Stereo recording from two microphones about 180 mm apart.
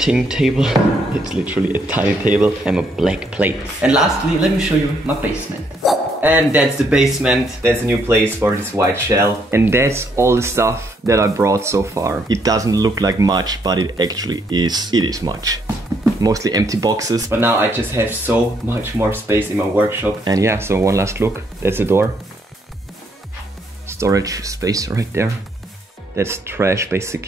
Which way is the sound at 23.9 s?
15° right (ahead or behind).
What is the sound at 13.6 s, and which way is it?
Speech, 20° right (ahead or behind).